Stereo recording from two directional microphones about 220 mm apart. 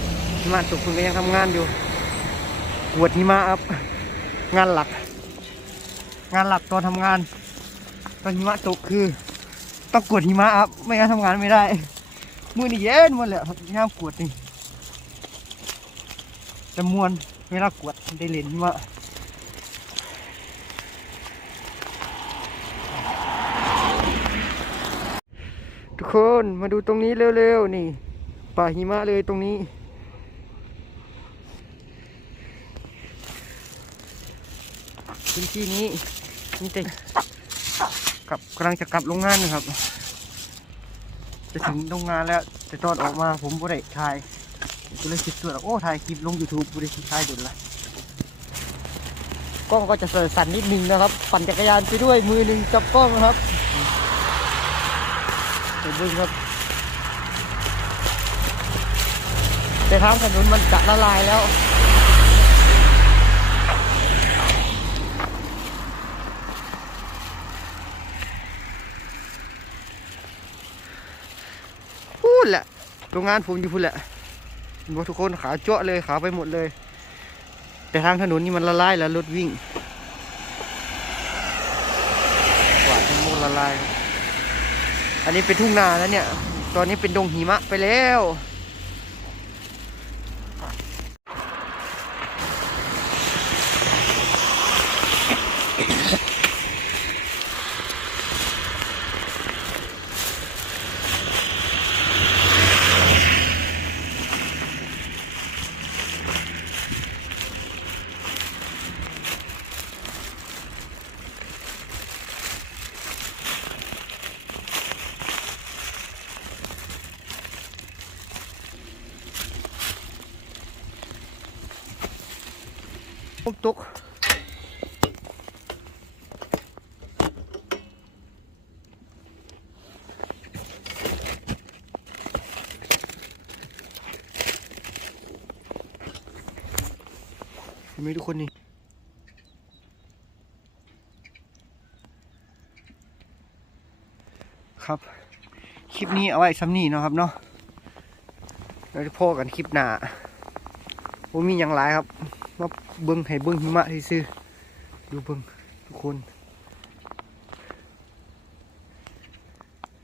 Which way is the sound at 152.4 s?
20° right (ahead or behind).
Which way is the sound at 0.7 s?
50° left (ahead or behind).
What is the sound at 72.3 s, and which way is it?
Speech, centre (ahead or behind).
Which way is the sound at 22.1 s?
30° left (ahead or behind).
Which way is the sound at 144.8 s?
5° left (ahead or behind).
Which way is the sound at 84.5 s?
50° right (ahead or behind).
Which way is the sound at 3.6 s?
50° left (ahead or behind).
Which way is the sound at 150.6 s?
10° right (ahead or behind).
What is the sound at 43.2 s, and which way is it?
Speech, 20° left (ahead or behind).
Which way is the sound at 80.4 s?
10° left (ahead or behind).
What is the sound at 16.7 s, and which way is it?
Speech, 10° left (ahead or behind).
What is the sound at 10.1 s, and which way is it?
Speech, centre (ahead or behind).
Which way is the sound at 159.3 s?
15° right (ahead or behind).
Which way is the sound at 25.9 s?
5° left (ahead or behind).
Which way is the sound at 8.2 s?
5° left (ahead or behind).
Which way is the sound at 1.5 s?
55° left (ahead or behind).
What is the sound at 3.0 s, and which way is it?
Speech, centre (ahead or behind).